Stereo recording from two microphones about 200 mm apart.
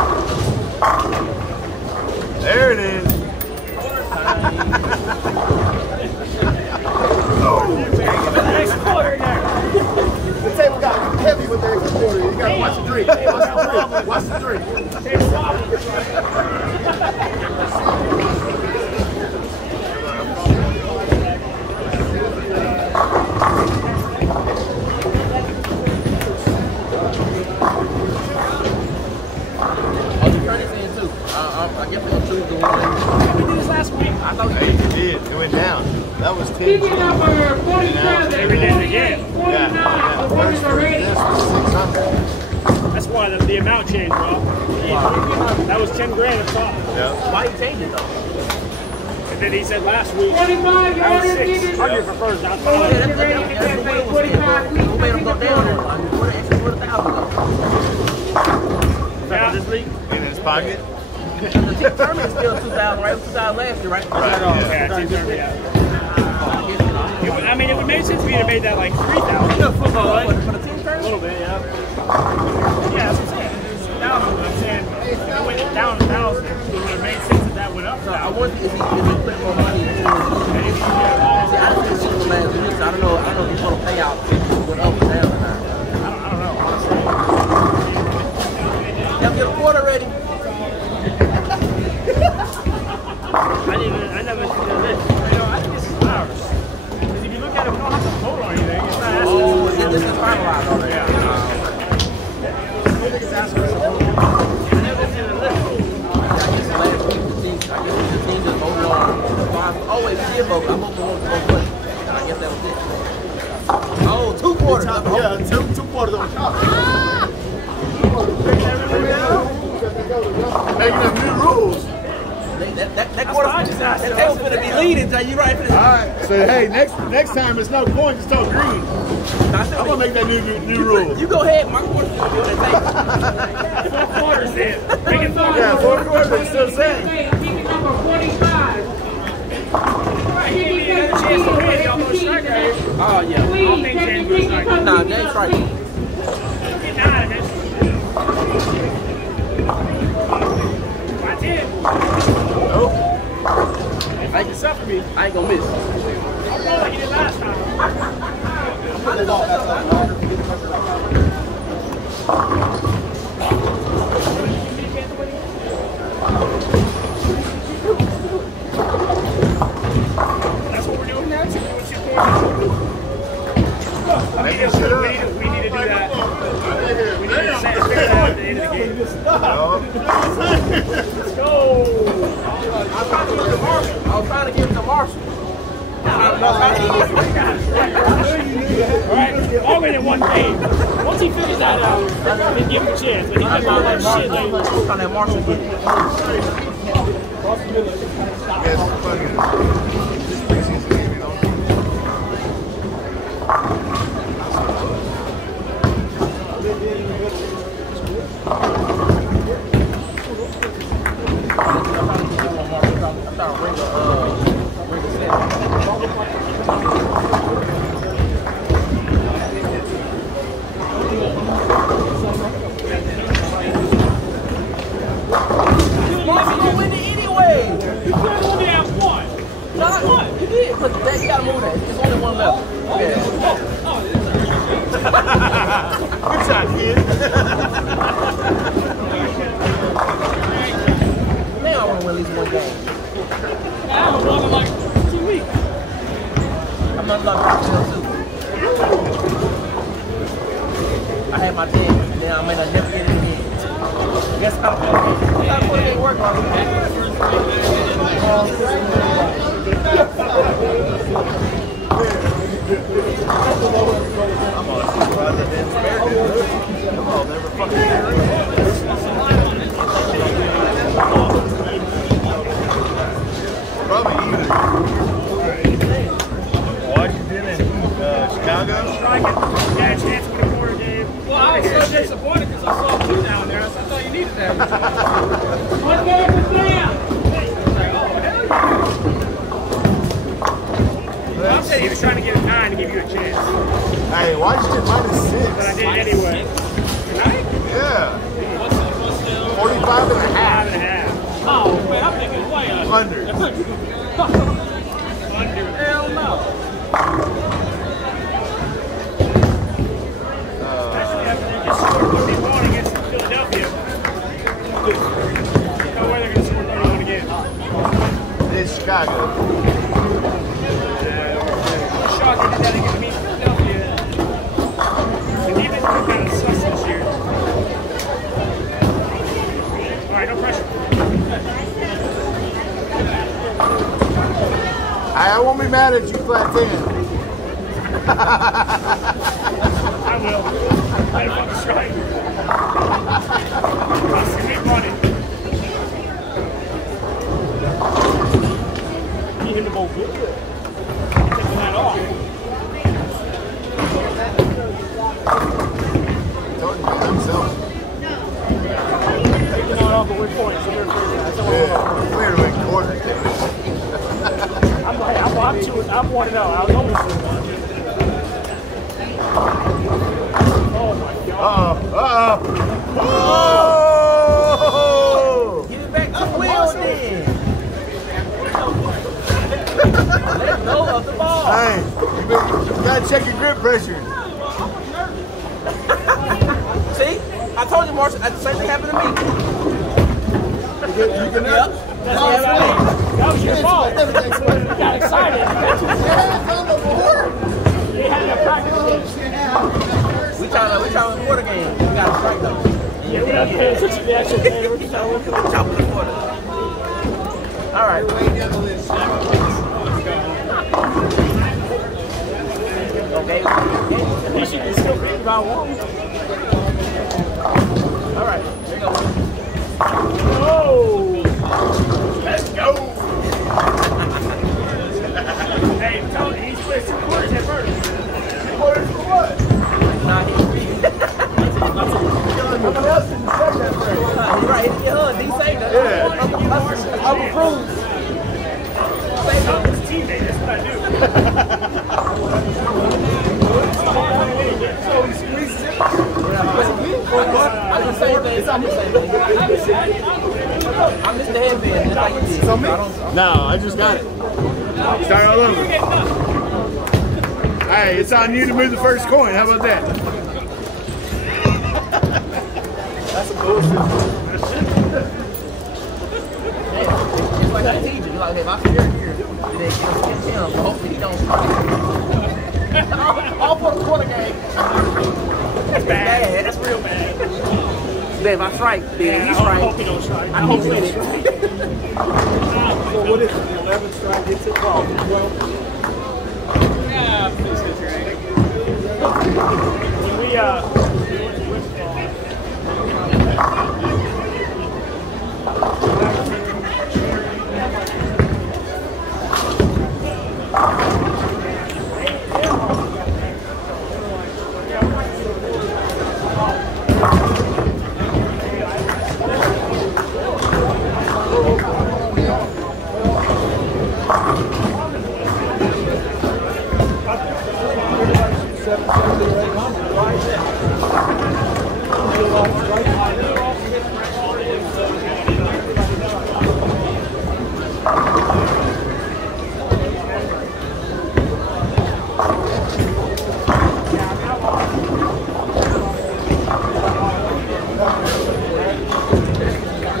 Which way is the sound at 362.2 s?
15° left (ahead or behind).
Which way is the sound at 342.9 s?
20° left (ahead or behind).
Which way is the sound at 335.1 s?
15° left (ahead or behind).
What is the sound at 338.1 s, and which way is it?
Speech, 20° left (ahead or behind).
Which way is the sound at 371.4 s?
10° left (ahead or behind).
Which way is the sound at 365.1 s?
20° left (ahead or behind).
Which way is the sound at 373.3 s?
10° left (ahead or behind).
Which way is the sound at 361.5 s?
15° left (ahead or behind).